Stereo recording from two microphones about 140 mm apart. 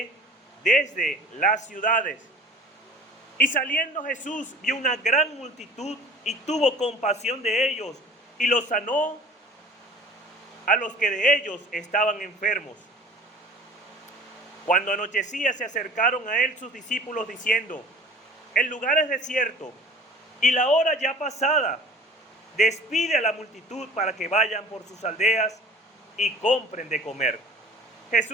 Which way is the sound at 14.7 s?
65° left (ahead or behind).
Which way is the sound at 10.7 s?
65° left (ahead or behind).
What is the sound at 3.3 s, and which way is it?
A man's voice, 85° left.